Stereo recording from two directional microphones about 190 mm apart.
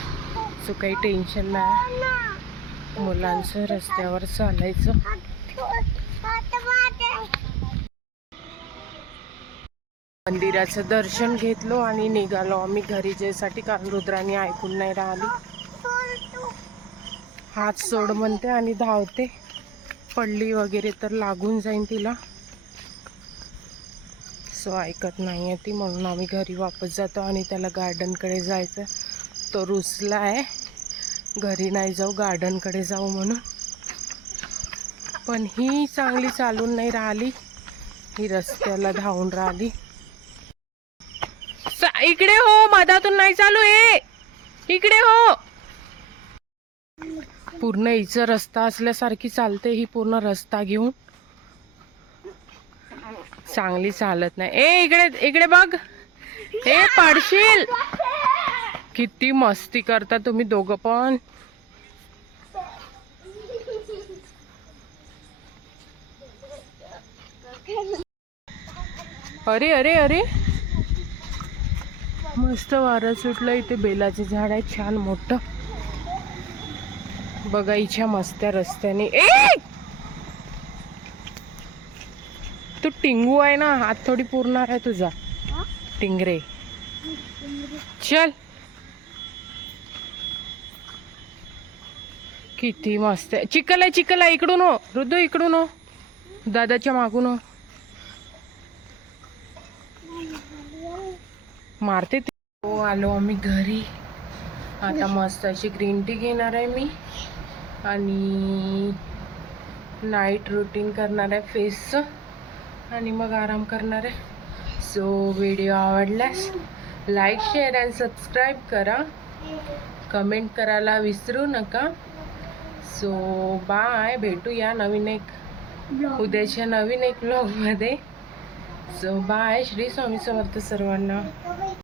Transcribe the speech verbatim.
So काही tension नाही मुलांचं रस्त्यावर चालायचं. मंदिराचं दर्शन घेतलो आणि निघालो आम्ही घरी जायसाठी, कारण रुद्रानी ऐकून नाही राहिली. हात सोड म्हणते आणि धावते, पडली वगैरे तर लागून जाईन तिला. सो ऐकत नाही आहे ती, म्हणून आम्ही घरी वापस जातो. आणि त्याला गार्डनकडे जायचं, तो रुसला आहे घरी नाही जाऊ गार्डनकडे जाऊ म्हणून. पण ही चांगली चालून नाही राहिली, ही रस्त्याला धावून राहिली. इकडे हो, मधातून नाही चालू आहे, इकडे हो. पूर्ण हिचा रस्ता असल्यासारखी चालते ही, पूर्ण रस्ता घेऊन चांगली चालत नाही. ए इकडे इकडे बघ, ए पडशील. किती मस्ती करता तुम्ही दोघं पण. अरे अरे अरे मस्त वारं सुटलं. इथे बेलाचे झाड आहे छान मोठं. बघायच्या मस्त्या रस्त्याने. ए तू टिंगू आहे ना, हात थोडी पुरणार आहे तुझा. टिंगरे चल. किती मस्त आहे. चिखल आहे चिखल आहे. इकडून हो रुद्र, इकडून हो, दादाच्या मागून हो. मारते ते. हो आलो आम्ही घरी. आता मस्त अशी ग्रीन टी घेणार आहे मी आणि नाईट रुटीन करणार आहे फेसचं आणि मग आराम करणार आहे. सो व्हिडिओ आवडल्यास लाईक शेअर अँड सबस्क्राईब करा, कमेंट करायला विसरू नका. सो बाय, भेटूया नवीन एक उद्याच्या नवीन एक व्लॉगमध्ये. So bye. श्री स्वामी समर्थ सर्वांना.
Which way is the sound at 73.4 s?
15° right (ahead or behind).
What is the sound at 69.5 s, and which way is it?
Speech, 5° right (ahead or behind).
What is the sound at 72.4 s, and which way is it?
Speech, 30° right (ahead or behind).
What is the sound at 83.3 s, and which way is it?
Speech, 15° right (ahead or behind).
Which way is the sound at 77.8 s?
5° right (ahead or behind).